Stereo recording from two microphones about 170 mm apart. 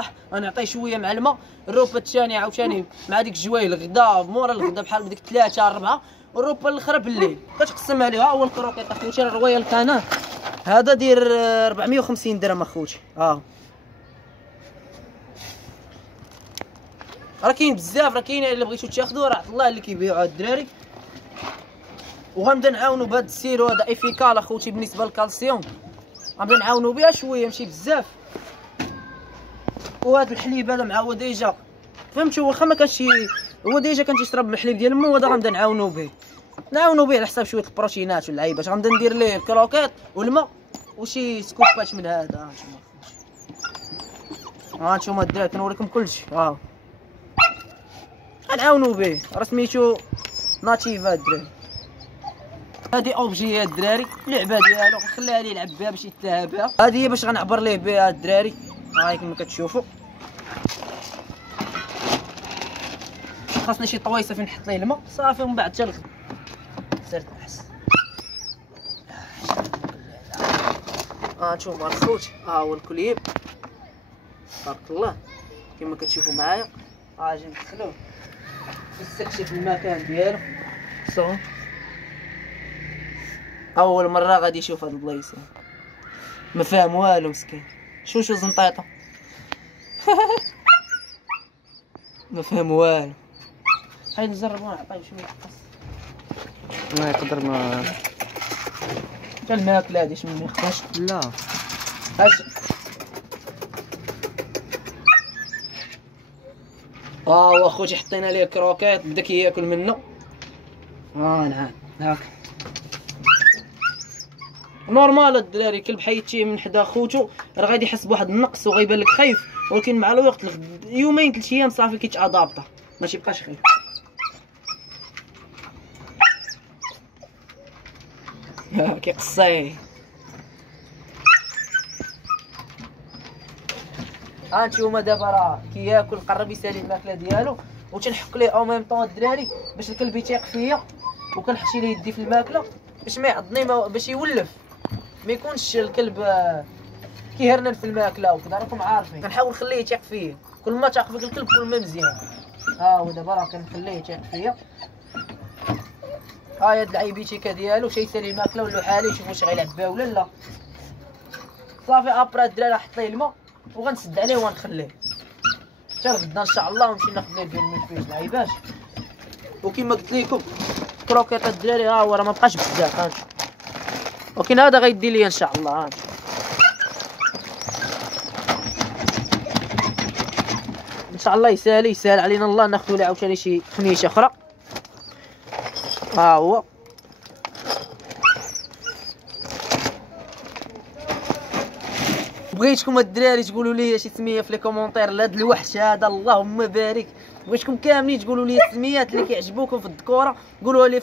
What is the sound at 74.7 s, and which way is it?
Speech, 5° right (ahead or behind).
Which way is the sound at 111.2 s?
50° right (ahead or behind).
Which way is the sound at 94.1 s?
30° left (ahead or behind).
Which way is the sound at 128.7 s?
45° right (ahead or behind).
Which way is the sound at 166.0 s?
10° right (ahead or behind).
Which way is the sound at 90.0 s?
35° left (ahead or behind).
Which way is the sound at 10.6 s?
Centre (ahead or behind).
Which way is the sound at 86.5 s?
40° left (ahead or behind).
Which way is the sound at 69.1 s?
10° right (ahead or behind).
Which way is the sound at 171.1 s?
10° left (ahead or behind).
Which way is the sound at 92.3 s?
35° left (ahead or behind).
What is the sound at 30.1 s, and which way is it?
Speech, 10° left (ahead or behind).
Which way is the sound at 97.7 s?
45° right (ahead or behind).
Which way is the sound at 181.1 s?
5° left (ahead or behind).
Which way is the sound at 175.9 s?
20° right (ahead or behind).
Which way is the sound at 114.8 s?
35° right (ahead or behind).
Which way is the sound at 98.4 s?
35° right (ahead or behind).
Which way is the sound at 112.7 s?
50° right (ahead or behind).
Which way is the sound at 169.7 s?
20° right (ahead or behind).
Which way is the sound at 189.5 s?
15° right (ahead or behind).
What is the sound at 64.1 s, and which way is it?
Speech, 5° left (ahead or behind).